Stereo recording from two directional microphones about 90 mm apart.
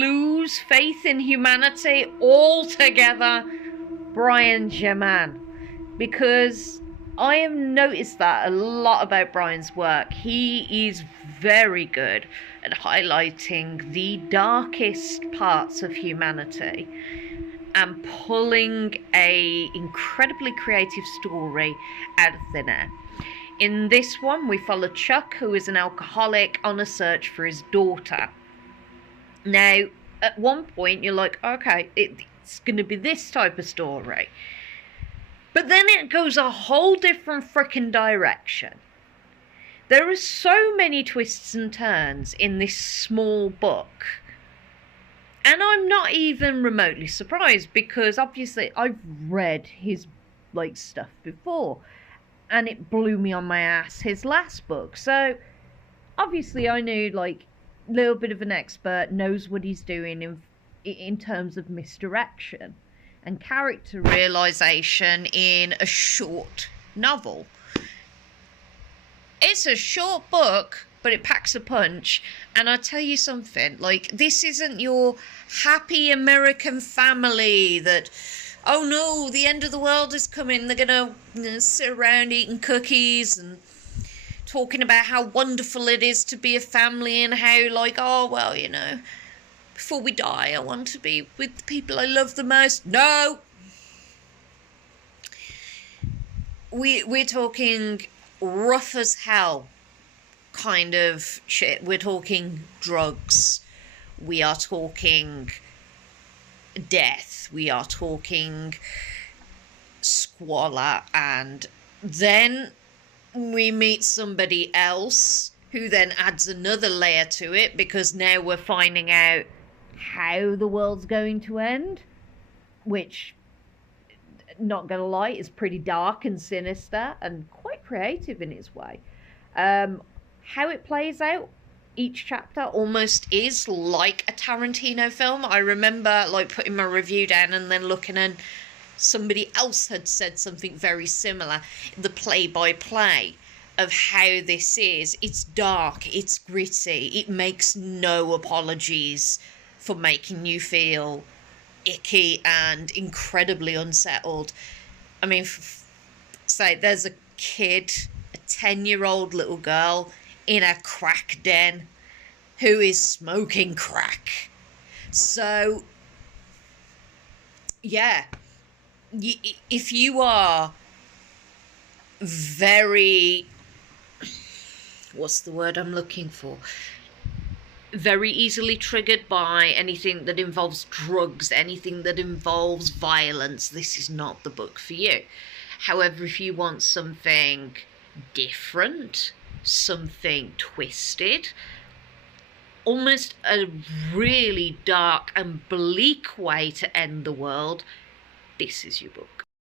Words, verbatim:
lose faith in humanity altogether, Brian German, because I have noticed that a lot about Brian's work. He is very good at highlighting the darkest parts of humanity and pulling a incredibly creative story out of thin air. In this one, we follow Chuck, who is an alcoholic on a search for his daughter. Now, at one point, you're like, okay, it's going to be this type of story. But then it goes a whole different frickin' direction. There are so many twists and turns in this small book. And I'm not even remotely surprised, because obviously I've read his like stuff before. And it blew me on my ass, his last book. So, obviously I knew, like, a little bit of an expert, knows what he's doing in, in terms of misdirection and character realization in a short novel. It's a short book, but it packs a punch. And I'll tell you something, like, this isn't your happy American family that, oh no, the end of the world is coming, they're gonna you know, sit around eating cookies and talking about how wonderful it is to be a family and how, like, oh, well, you know, before we die, I want to be with the people I love the most. No! We, we're talking rough as hell kind of shit. We're talking drugs. We are talking death. We are talking squalor. And then we meet somebody else who then adds another layer to it, because now we're finding out how the world's going to end, which, not gonna lie, is pretty dark and sinister and quite creative in its way. Um, how it plays out, each chapter almost is like a Tarantino film. I remember like putting my review down and then looking, and somebody else had said something very similar. The play-by-play of how this is, it's dark, it's gritty, it makes no apologies for making you feel icky and incredibly unsettled. I mean, f- say there's a kid, a ten-year-old little girl in a crack den who is smoking crack. So, yeah, y- if you are very, what's the word I'm looking for? very easily triggered by anything that involves drugs, anything that involves violence, this is not the book for you. However, if you want something different, something twisted, almost a really dark and bleak way to end the world, this is your book.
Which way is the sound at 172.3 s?
25° right (ahead or behind).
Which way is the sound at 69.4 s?
20° right (ahead or behind).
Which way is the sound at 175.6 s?
35° right (ahead or behind).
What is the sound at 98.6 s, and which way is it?
Speech, 30° right (ahead or behind).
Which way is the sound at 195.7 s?
15° right (ahead or behind).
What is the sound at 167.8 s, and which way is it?
Speech, 25° right (ahead or behind).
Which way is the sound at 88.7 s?
30° right (ahead or behind).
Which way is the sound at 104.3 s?
25° right (ahead or behind).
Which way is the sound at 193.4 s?
20° right (ahead or behind).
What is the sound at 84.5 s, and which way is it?
A woman's voice, 25° right (ahead or behind).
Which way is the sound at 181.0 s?
40° right (ahead or behind).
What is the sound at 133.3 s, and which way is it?
A woman's voice, 20° right (ahead or behind).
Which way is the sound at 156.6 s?
25° right (ahead or behind).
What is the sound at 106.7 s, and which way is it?
Speech, 25° right (ahead or behind).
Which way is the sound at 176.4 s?
90° right.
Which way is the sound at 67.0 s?
35° right (ahead or behind).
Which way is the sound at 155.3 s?
30° right (ahead or behind).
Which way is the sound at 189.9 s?
20° right (ahead or behind).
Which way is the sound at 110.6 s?
30° right (ahead or behind).